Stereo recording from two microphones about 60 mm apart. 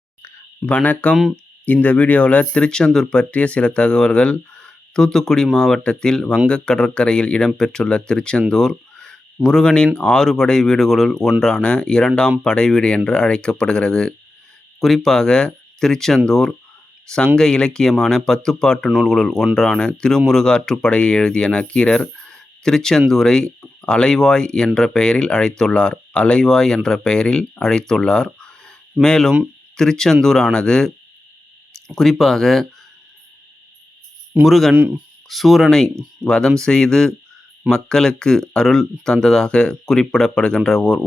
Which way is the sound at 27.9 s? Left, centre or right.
Centre.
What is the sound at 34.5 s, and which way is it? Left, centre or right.
Speech, centre.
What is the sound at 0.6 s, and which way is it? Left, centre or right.
Speech, left.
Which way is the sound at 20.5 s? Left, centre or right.
Centre.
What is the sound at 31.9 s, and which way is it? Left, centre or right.
Speech, centre.